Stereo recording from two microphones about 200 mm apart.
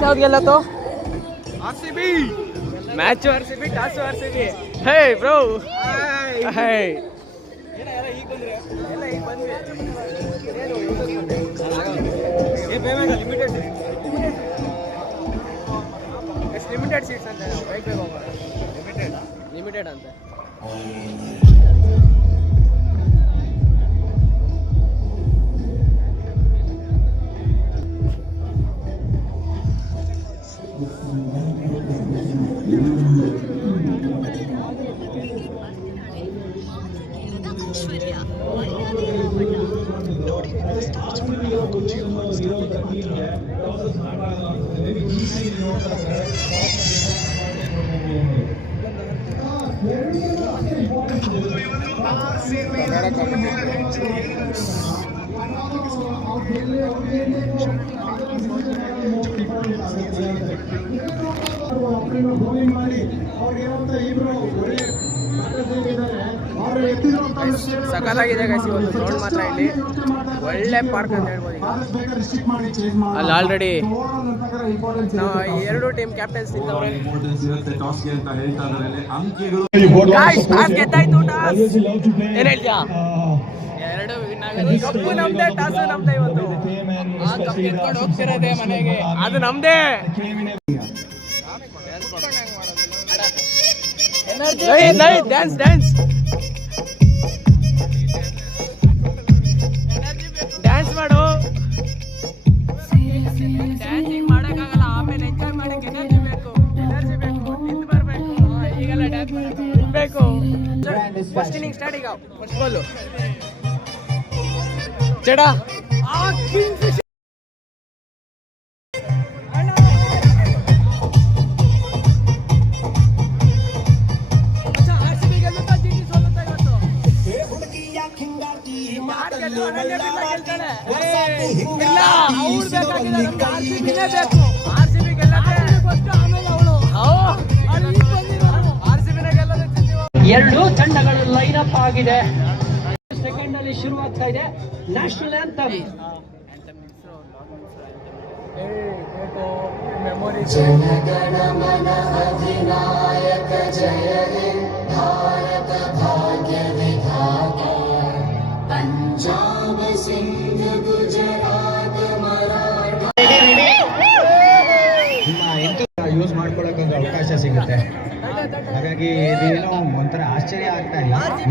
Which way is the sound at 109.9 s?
10° left (ahead or behind).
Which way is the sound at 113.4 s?
30° left (ahead or behind).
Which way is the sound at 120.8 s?
35° left (ahead or behind).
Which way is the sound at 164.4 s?
40° right (ahead or behind).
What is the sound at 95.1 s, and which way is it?
Speech, 15° left (ahead or behind).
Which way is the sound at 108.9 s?
Centre (ahead or behind).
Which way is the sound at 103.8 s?
5° left (ahead or behind).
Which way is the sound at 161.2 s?
35° left (ahead or behind).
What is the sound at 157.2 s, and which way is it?
Mantra, 20° right (ahead or behind).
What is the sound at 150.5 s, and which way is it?
Chant, 15° right (ahead or behind).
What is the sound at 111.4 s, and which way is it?
A man's voice, 5° left (ahead or behind).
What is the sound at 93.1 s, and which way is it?
Music, 50° left (ahead or behind).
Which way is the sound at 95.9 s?
45° right (ahead or behind).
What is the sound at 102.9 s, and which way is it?
Music, 40° left (ahead or behind).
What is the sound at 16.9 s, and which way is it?
Music, 10° left (ahead or behind).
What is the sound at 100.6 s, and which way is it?
Music, 5° right (ahead or behind).